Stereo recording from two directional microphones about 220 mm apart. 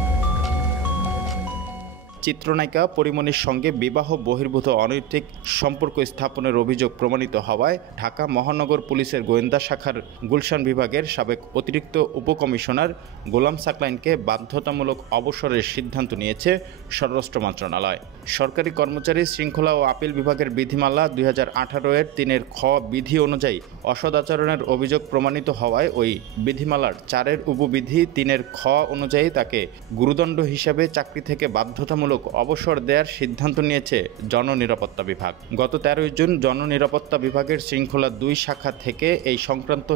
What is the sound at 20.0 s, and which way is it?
A man's voice, 45° right (ahead or behind).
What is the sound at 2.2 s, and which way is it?
A man's voice, 45° right (ahead or behind).